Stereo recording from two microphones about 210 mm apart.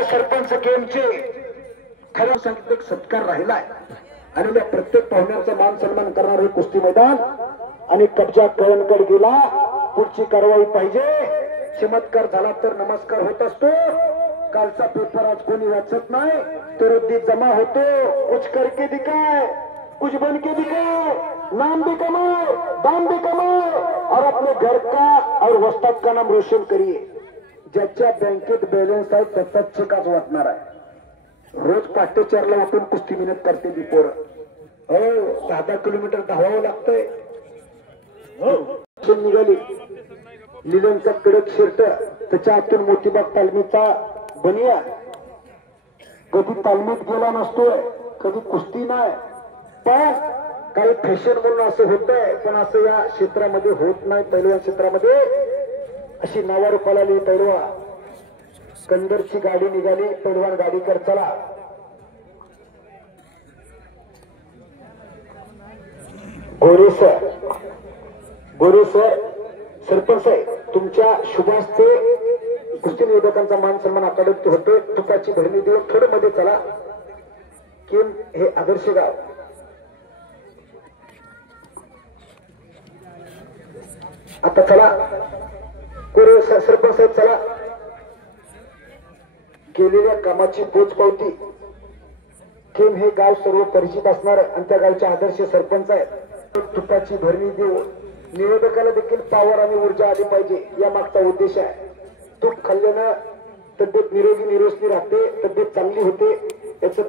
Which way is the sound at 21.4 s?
25° left (ahead or behind).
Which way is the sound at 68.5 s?
30° left (ahead or behind).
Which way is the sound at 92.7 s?
45° left (ahead or behind).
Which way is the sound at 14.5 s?
55° left (ahead or behind).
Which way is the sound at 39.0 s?
55° left (ahead or behind).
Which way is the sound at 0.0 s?
45° left (ahead or behind).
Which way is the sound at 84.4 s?
55° left (ahead or behind).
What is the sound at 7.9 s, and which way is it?
Speech, 35° left (ahead or behind).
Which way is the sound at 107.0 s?
40° left (ahead or behind).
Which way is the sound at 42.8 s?
40° left (ahead or behind).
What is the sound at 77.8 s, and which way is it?
Speech, 50° left (ahead or behind).